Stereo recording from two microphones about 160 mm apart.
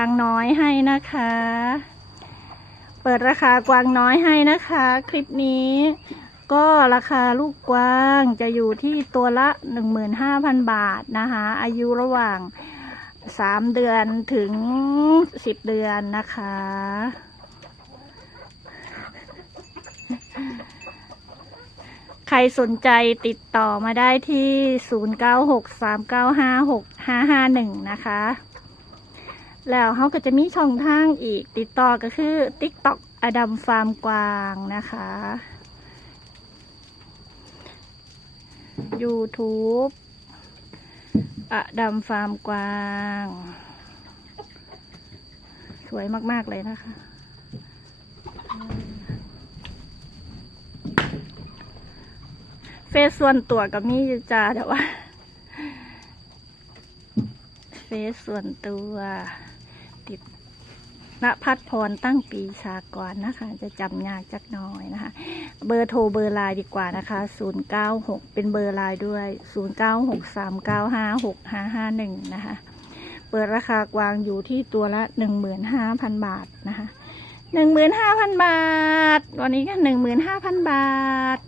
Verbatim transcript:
กวางน้อยให้นะคะเปิดราคากวางน้อยให้นะคะคลิปนี้ก็ราคาลูกกวางจะอยู่ที่ตัวละ หนึ่งหมื่นห้าพัน บาทนะคะอายุระหว่างสามเดือนถึงสิบเดือนนะคะใครสนใจติดต่อมาได้ที่ศูนย์ เก้า หก สาม เก้า ห้า หก ห้า ห้า หนึ่งนะคะแล้วเขาก็จะมีช่องทางอีกติดต่อก็คือ ติ๊กต็อก อดัมฟาร์มกวางนะคะ ยูทูบ อดัมฟาร์มกวางสวยมากๆเลยนะคะเฟซส่วนตัวกับมีอยู่จ้าแต่ว่าเฟซส่วนตัวติดณภัทรพรตั้งปีชากรนะคะจะจำยากจักหน่อยนะคะเบอร์โทรเบอร์ไลน์ดีกว่านะคะศูนย์ เก้า หกเป็นเบอร์ไลน์ด้วยศูนย์ เก้า หก สาม เก้า ห้า หก ห้า ห้า หนึ่งนะคะเปิดราคากวางอยู่ที่ตัวละ หนึ่งหมื่นห้าพัน บาทนะคะ หนึ่งหมื่นห้าพัน บาทวันนี้ก็ หนึ่งหมื่นห้าพัน บาท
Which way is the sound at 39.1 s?
15° left (ahead or behind).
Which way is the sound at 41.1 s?
5° left (ahead or behind).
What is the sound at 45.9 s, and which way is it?
Speech, 15° left (ahead or behind).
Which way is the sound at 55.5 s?
5° left (ahead or behind).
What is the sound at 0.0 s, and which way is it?
Speech, 10° left (ahead or behind).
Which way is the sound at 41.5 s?
10° left (ahead or behind).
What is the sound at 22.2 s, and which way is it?
Speech, centre (ahead or behind).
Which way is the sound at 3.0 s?
15° left (ahead or behind).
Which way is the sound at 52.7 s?
10° left (ahead or behind).